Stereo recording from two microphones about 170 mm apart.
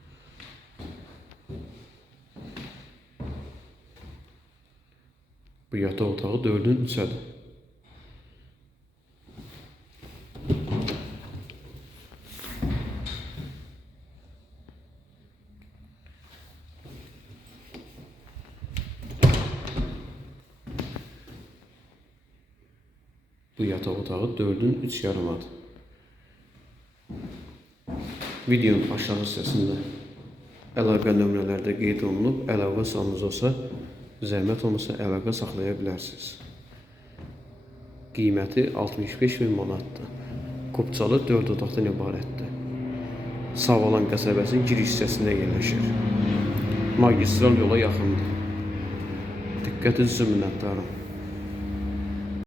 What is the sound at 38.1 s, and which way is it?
Speech, 15° right (ahead or behind).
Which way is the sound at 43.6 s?
15° right (ahead or behind).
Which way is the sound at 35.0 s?
15° right (ahead or behind).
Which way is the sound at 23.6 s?
15° right (ahead or behind).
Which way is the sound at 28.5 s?
15° right (ahead or behind).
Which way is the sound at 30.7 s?
15° right (ahead or behind).